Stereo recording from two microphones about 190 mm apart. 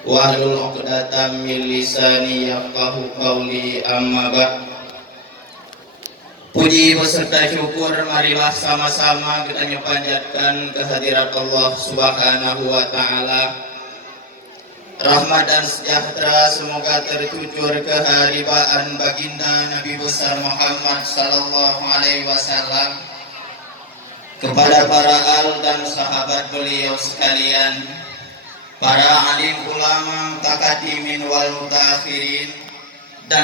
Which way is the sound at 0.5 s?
50° left (ahead or behind).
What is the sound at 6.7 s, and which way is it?
A man's voice, 55° right (ahead or behind).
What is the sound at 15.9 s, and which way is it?
A man's voice, 50° right (ahead or behind).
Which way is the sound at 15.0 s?
55° left (ahead or behind).